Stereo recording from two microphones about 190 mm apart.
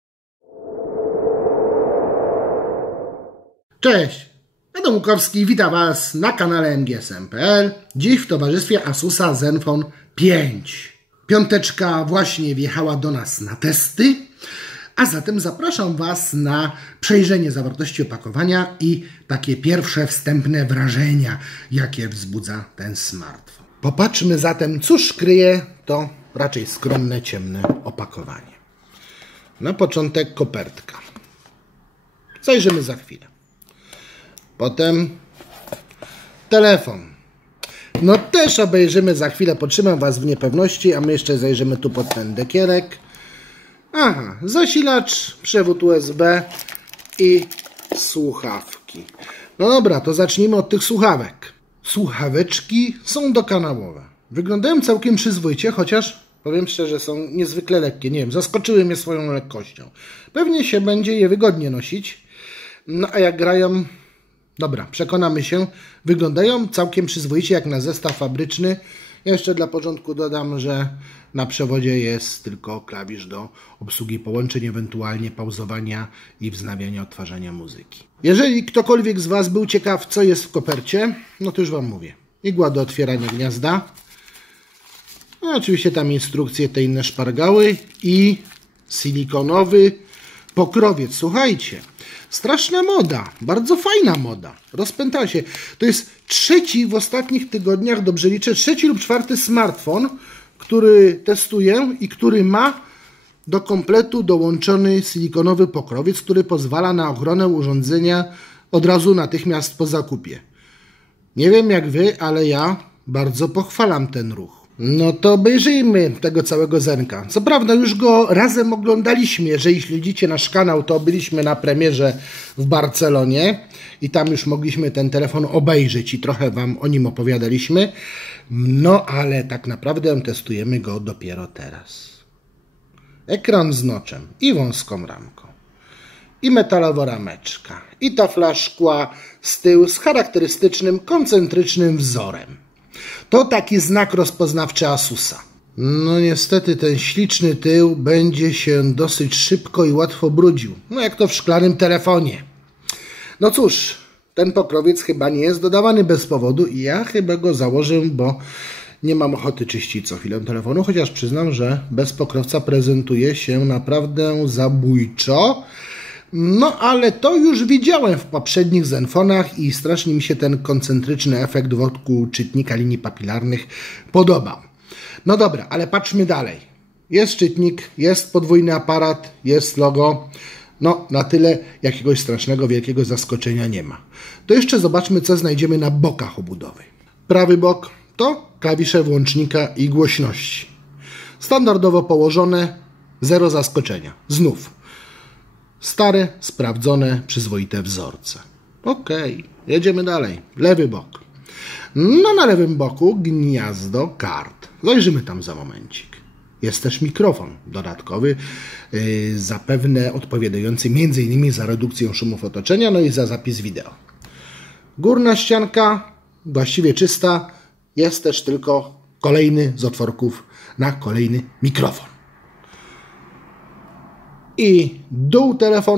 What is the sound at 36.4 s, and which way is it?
Speech, centre (ahead or behind).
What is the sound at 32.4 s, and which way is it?
Speech, centre (ahead or behind).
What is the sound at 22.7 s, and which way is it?
Speech, 5° right (ahead or behind).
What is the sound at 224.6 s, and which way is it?
Speech, 5° left (ahead or behind).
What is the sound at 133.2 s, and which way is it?
Speech, centre (ahead or behind).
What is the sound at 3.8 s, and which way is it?
Speech, 5° right (ahead or behind).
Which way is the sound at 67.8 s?
Centre (ahead or behind).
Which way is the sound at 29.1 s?
Centre (ahead or behind).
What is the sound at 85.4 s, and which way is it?
Speech, 5° left (ahead or behind).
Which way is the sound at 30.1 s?
Centre (ahead or behind).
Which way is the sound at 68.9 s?
25° left (ahead or behind).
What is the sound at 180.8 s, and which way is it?
Speech, 5° left (ahead or behind).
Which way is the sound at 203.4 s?
5° left (ahead or behind).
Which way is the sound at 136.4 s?
5° left (ahead or behind).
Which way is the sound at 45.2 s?
5° left (ahead or behind).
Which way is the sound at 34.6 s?
Centre (ahead or behind).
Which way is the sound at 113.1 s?
Centre (ahead or behind).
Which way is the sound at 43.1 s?
10° left (ahead or behind).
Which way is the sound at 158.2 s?
10° left (ahead or behind).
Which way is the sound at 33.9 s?
Centre (ahead or behind).